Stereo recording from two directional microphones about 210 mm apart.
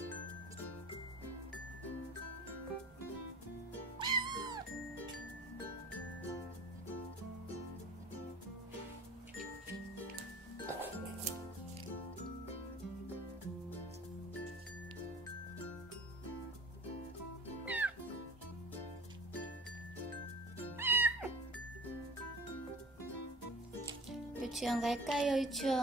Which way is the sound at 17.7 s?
5° right (ahead or behind).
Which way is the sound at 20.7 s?
10° right (ahead or behind).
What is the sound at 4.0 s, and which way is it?
Music, 20° right (ahead or behind).